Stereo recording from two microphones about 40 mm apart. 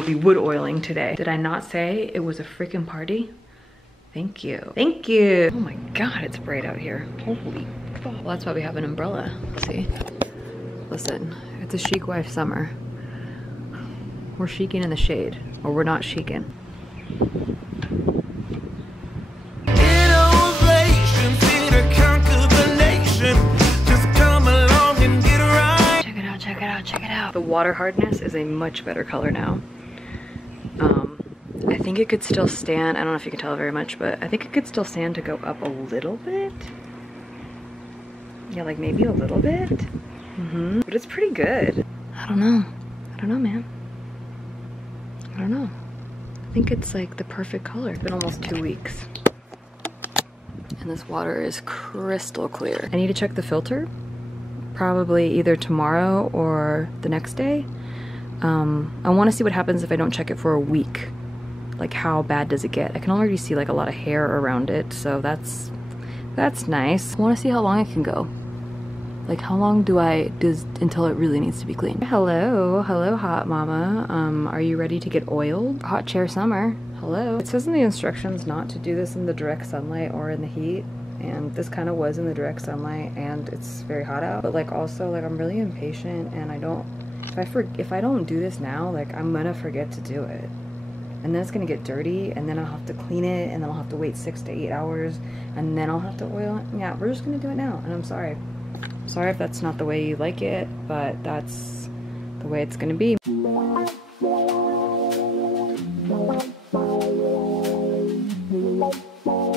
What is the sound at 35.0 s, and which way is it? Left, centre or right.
Speech, centre.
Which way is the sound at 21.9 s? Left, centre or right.
Centre.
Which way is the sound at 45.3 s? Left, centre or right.
Left.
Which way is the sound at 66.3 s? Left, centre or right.
Centre.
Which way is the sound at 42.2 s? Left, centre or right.
Left.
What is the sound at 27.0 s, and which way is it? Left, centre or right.
Speech, centre.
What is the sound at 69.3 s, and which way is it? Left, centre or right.
Speech, centre.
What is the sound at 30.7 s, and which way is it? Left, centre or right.
Speech, left.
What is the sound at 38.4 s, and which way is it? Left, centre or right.
Speech, centre.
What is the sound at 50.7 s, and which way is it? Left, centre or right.
Speech, centre.